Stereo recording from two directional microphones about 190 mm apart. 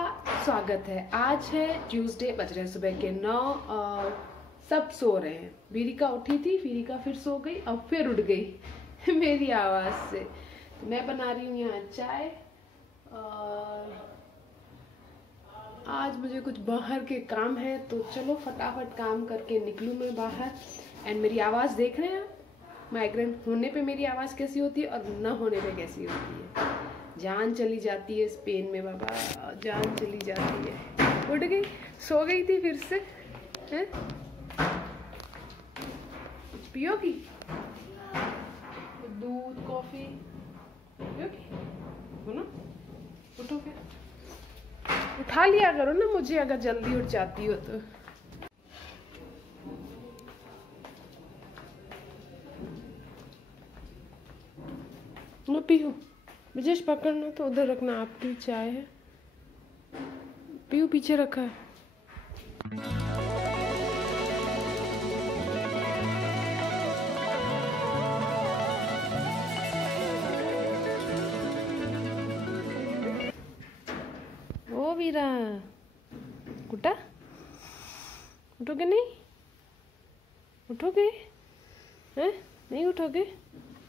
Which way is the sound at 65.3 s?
Centre (ahead or behind).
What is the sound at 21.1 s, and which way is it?
A woman's voice, centre (ahead or behind).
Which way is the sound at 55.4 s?
Centre (ahead or behind).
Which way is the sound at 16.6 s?
Centre (ahead or behind).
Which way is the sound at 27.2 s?
5° left (ahead or behind).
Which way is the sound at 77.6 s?
10° left (ahead or behind).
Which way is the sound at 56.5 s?
5° right (ahead or behind).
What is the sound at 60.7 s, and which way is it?
A woman's voice, 20° left (ahead or behind).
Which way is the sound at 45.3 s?
Centre (ahead or behind).